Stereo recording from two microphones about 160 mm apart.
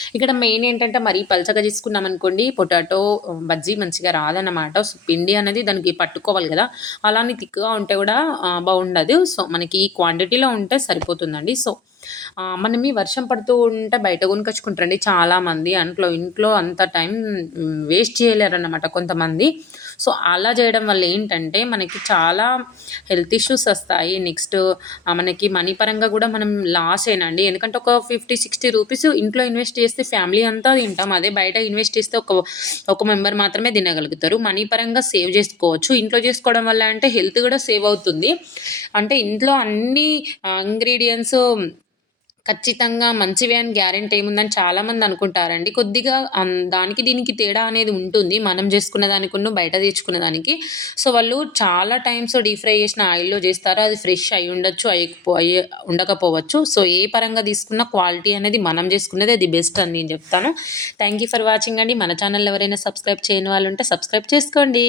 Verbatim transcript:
ఇక్కడ మెయిన్ ఏంటంటే మరీ పలచగా తీసుకున్నాం అనుకోండి పొటాటో బజ్జీ మంచిగా రాదన్నమాట. సో పిండి అనేది దానికి పట్టుకోవాలి కదా, అలానే థిక్గా ఉంటే కూడా బాగుండదు. సో మనకి ఈ క్వాంటిటీలో ఉంటే సరిపోతుందండి. సో మనం ఈ వర్షం పడుతూ ఉంటే బయట కొనుకొచ్చుకుంటారండి చాలామంది. అంట్లో ఇంట్లో అంత టైం వేస్ట్ చేయలేరన్నమాట కొంతమంది. సో అలా చేయడం వల్ల ఏంటంటే మనకి చాలా హెల్త్ ఇష్యూస్ వస్తాయి. నెక్స్ట్ మనకి మనీ పరంగా కూడా మనం లాస్ అయినండి. ఎందుకంటే ఒక ఫిఫ్టీ సిక్స్టీ రూపీస్ ఇంట్లో ఇన్వెస్ట్ చేస్తే ఫ్యామిలీ అంతా తింటాం. అదే బయట ఇన్వెస్ట్ చేస్తే ఒక ఒక మెంబర్ మాత్రమే తినగలుగుతారు. మనీ పరంగా సేవ్ చేసుకోవచ్చు. ఇంట్లో చేసుకోవడం వల్ల అంటే హెల్త్ కూడా సేవ్ అవుతుంది. అంటే ఇంట్లో అన్ని ఇంగ్రీడియంట్స్ ఖచ్చితంగా మంచివే అని గ్యారెంటీ ఏముందని చాలామంది అనుకుంటారండి. కొద్దిగా దానికి దీనికి తేడా అనేది ఉంటుంది మనం చేసుకున్న దానికి బయట తెచ్చుకున్న దానికి. సో వాళ్ళు చాలా టైమ్స్ డీప్ ఫ్రై చేసిన ఆయిల్లో చేస్తారు. అది ఫ్రెష్ అయి ఉండొచ్చు, అయ్యకపో అయ్యి ఉండకపోవచ్చు. సో ఏ పరంగా తీసుకున్న క్వాలిటీ అనేది మనం చేసుకున్నది అది బెస్ట్ అని నేను చెప్తాను. థ్యాంక్ యూ ఫర్ వాచింగ్ అండి. మన ఛానల్ ఎవరైనా సబ్స్క్రైబ్ చేయని వాళ్ళు ఉంటే సబ్స్క్రైబ్ చేసుకోండి.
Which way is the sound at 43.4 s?
25° left (ahead or behind).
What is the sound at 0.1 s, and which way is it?
A woman's voice, 30° left (ahead or behind).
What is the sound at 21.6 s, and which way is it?
Speech, 25° left (ahead or behind).